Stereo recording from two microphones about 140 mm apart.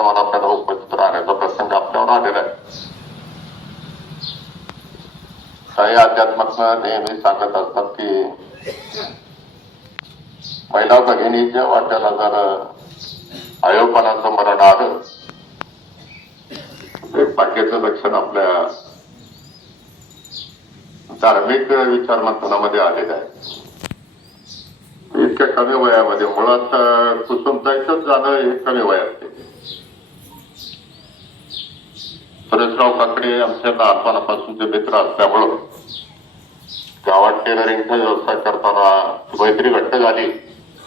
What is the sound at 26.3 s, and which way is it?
A man's voice, 15° left (ahead or behind).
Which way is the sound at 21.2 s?
10° left (ahead or behind).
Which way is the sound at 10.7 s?
30° right (ahead or behind).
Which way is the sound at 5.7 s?
20° right (ahead or behind).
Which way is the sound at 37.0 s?
15° left (ahead or behind).